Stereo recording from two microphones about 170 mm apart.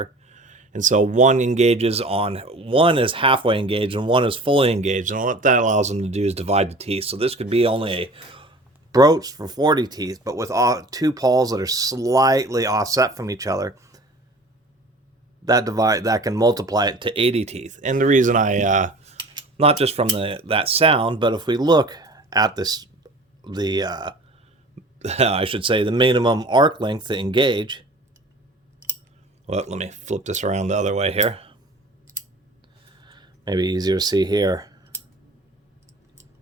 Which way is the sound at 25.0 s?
40° right (ahead or behind).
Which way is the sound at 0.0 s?
45° right (ahead or behind).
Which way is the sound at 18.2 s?
50° right (ahead or behind).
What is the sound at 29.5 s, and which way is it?
Speech, 40° right (ahead or behind).